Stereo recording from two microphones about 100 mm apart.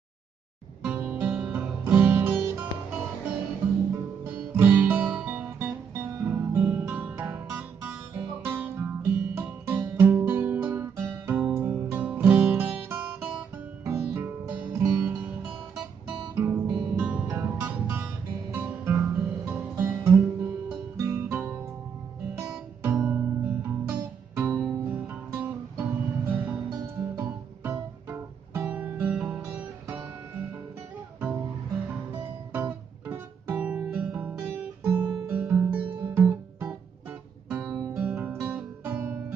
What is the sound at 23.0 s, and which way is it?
Music, 20° right (ahead or behind).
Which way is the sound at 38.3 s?
25° right (ahead or behind).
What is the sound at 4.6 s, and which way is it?
Guitar, 20° right (ahead or behind).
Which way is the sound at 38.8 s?
25° right (ahead or behind).